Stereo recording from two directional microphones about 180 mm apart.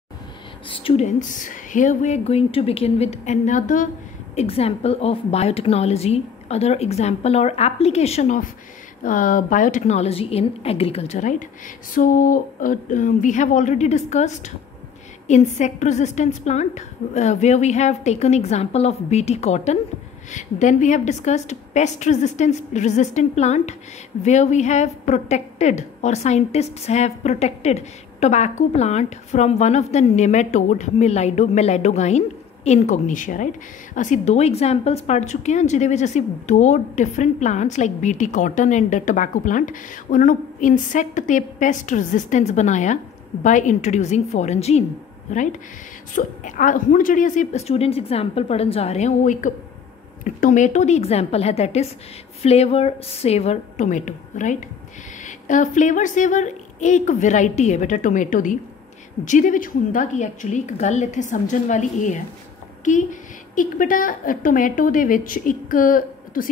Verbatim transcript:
Students, here we are going to begin with another example of biotechnology, other example or application of uh, biotechnology in agriculture, right? So uh, um, we have already discussed insect resistance plant uh, where we have taken example of B T cotton. Then we have discussed pest resistance resistant plant where we have protected or scientists have protected tobacco plant from one of the nematode Melido, Melidogyne incognitia, right? ਅਸੀਂ ਦੋ examples ਪੜ੍ਹ ਚੁੱਕੇ ਹਾਂ ਜਿਹਦੇ ਵਿੱਚ ਅਸੀਂ ਦੋ different plants like B T cotton and tobacco plant ਉਹਨਾਂ ਨੂੰ insect ਤੇ pest resistance ਬਣਾਇਆ by introducing foreign gene, right? So ਹੁਣ ਜਿਹੜੀ ਅਸੀਂ students example ਪੜ੍ਹਨ ਜਾ ਰਹੇ ਹਾਂ ਉਹ ਇੱਕ tomato the example है, that is flavor saver tomato, right? uh, flavor saver एक variety है बेटा tomato दी जिहदे विच हुंदा कि एक्चुअली एक गल इत्थे समझण वाली ये है कि एक बेटा टोमेटो दे विच एक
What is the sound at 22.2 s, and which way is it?
A woman's voice, 40° left (ahead or behind).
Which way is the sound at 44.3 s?
35° left (ahead or behind).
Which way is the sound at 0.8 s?
40° left (ahead or behind).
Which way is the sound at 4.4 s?
35° left (ahead or behind).